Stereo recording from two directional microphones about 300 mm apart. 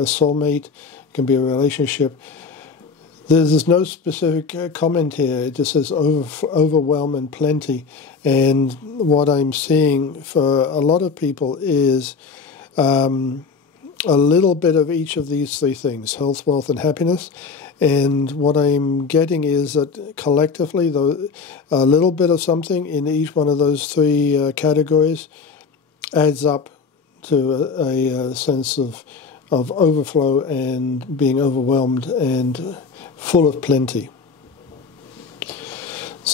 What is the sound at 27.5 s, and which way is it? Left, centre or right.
Speech, centre.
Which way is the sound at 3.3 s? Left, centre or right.
Centre.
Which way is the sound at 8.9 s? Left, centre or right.
Centre.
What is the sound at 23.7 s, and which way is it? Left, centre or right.
Speech, centre.